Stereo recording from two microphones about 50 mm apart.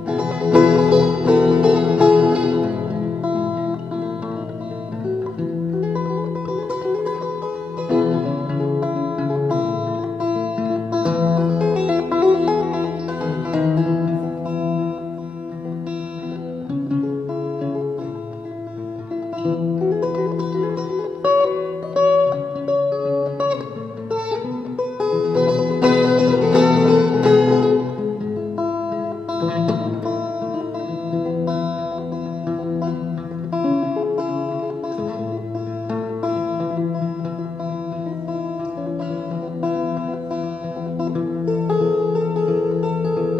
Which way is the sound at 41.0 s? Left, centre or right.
Right.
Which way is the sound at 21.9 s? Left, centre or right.
Right.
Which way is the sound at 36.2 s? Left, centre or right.
Right.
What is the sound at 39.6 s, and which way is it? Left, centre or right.
Music, right.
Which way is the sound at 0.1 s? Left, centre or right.
Right.